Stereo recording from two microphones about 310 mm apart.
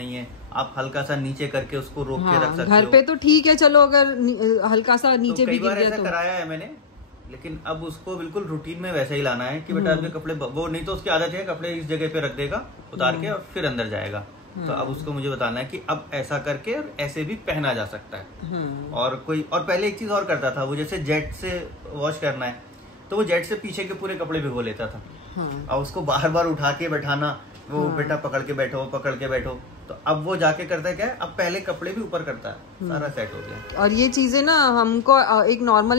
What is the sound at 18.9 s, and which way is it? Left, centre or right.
A man's voice, centre.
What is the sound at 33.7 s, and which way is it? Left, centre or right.
A woman's voice, centre.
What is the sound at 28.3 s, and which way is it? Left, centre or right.
A man's voice, centre.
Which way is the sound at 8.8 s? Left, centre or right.
Centre.